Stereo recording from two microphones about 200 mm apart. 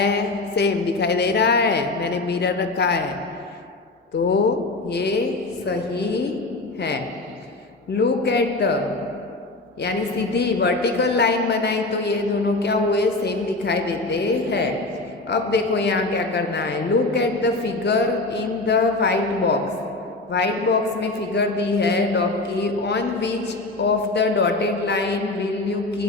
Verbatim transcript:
Same दिखाई दे रहा है, मैंने मिरर रखा है तो ये सही है। लुक एट द, यानी सीधी वर्टिकल लाइन बनाई तो ये दोनों क्या हुए, सेम दिखाई देते हैं। अब देखो यहाँ क्या करना है, look at the figure in the white box. White box में फिगर दी है डॉग की, on which of the dotted line will you keep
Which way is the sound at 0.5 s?
55° left (ahead or behind).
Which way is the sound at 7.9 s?
55° left (ahead or behind).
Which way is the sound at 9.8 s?
60° left (ahead or behind).